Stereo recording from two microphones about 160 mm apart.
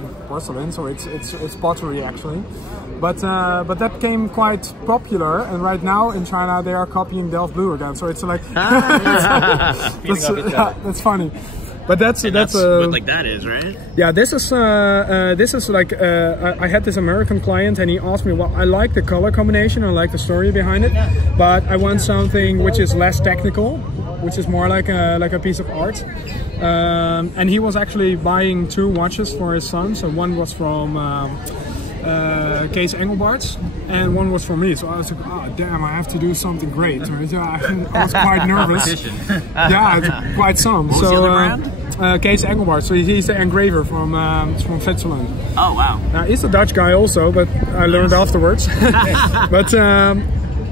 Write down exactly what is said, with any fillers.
porcelain, so it's it's it's pottery actually. But uh, but that became quite popular, and right now in China they are copying Delft Blue again. So it's like ah. that's, uh, that's funny. But that's and that's, that's uh, what like that is, right? Yeah, this is uh, uh, this is like uh, I had this American client, and he asked me, well, I like the color combination, I like the story behind it, but I want something which is less technical, which is more like a like a piece of art. Um, and he was actually buying two watches for his son. So one was from um, uh, Kees Engelbarts, and one was from me. So I was like, oh damn, I have to do something great. Right? I was quite nervous. Yeah, quite some. What was so, the other brand? Uh, Uh, Kees Engelbart, so he's the engraver from um, from Switzerland. Oh wow! Uh, he's a Dutch guy also, but I learned yes. afterwards. But um,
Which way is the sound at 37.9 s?
20° right (ahead or behind).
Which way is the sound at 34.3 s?
60° left (ahead or behind).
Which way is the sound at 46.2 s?
75° left (ahead or behind).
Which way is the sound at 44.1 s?
90° left.